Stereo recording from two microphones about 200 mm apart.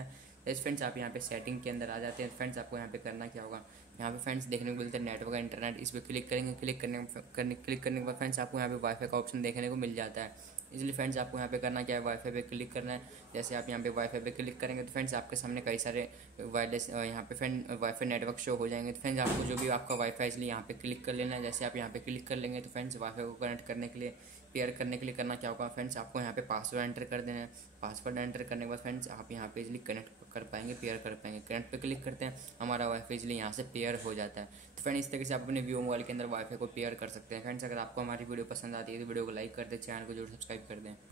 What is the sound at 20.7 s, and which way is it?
Speech, 35° right (ahead or behind).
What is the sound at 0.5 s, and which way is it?
Speech, 45° right (ahead or behind).